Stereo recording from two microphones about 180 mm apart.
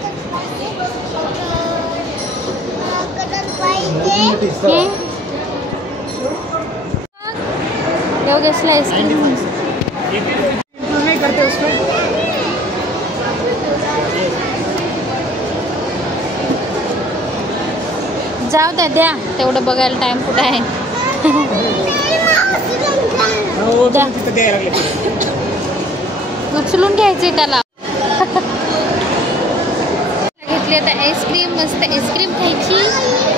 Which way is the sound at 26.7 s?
5° right (ahead or behind).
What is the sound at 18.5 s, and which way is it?
A woman's voice, 15° right (ahead or behind).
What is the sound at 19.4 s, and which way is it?
A woman's voice, 5° left (ahead or behind).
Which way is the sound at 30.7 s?
15° right (ahead or behind).